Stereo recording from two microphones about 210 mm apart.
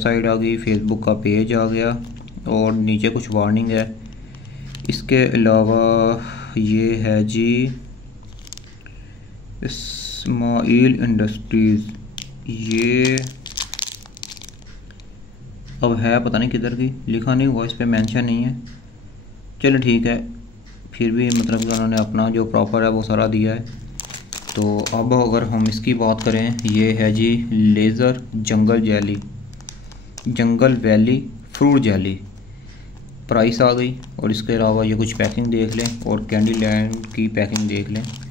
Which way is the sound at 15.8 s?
60° left (ahead or behind).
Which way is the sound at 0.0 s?
55° left (ahead or behind).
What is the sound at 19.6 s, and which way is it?
Speech, 60° left (ahead or behind).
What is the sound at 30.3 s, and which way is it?
Speech, 50° left (ahead or behind).